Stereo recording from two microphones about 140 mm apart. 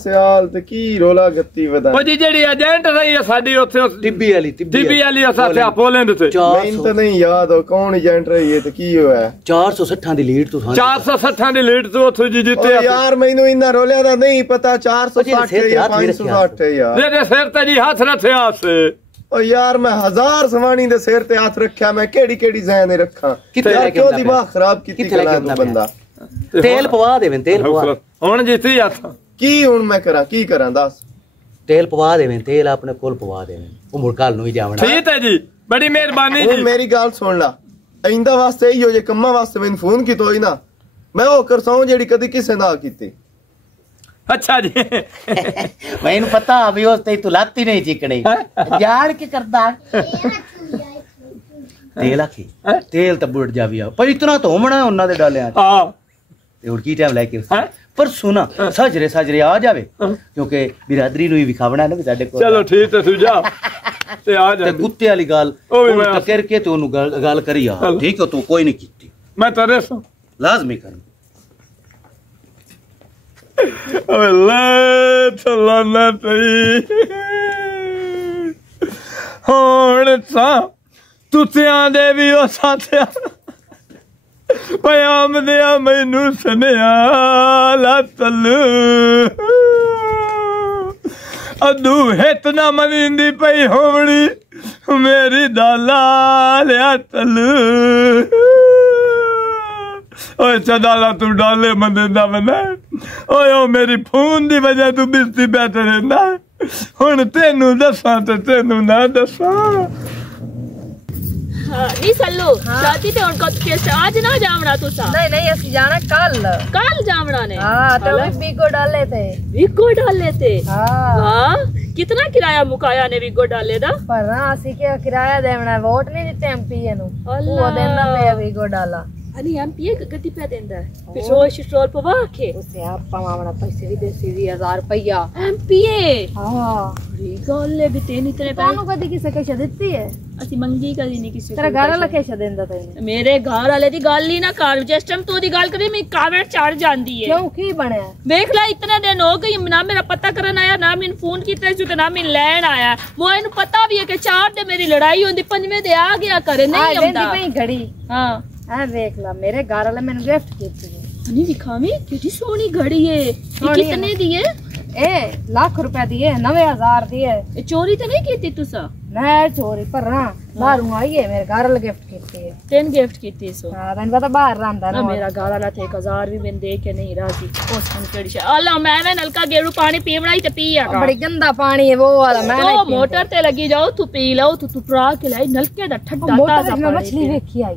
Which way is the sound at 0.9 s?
45° left (ahead or behind).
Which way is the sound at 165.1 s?
5° right (ahead or behind).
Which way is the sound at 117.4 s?
5° left (ahead or behind).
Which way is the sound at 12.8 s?
30° left (ahead or behind).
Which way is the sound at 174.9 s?
5° left (ahead or behind).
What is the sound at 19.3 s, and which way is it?
Speech, 25° left (ahead or behind).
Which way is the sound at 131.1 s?
Centre (ahead or behind).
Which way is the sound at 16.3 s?
25° left (ahead or behind).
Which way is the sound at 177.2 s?
25° left (ahead or behind).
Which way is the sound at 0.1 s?
35° left (ahead or behind).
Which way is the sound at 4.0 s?
5° right (ahead or behind).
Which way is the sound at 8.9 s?
30° left (ahead or behind).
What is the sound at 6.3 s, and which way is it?
Speech, 5° right (ahead or behind).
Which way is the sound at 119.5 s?
5° left (ahead or behind).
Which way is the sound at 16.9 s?
10° left (ahead or behind).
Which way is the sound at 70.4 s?
Centre (ahead or behind).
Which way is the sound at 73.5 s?
10° left (ahead or behind).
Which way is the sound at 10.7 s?
10° left (ahead or behind).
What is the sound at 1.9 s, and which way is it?
A man's voice, 10° left (ahead or behind).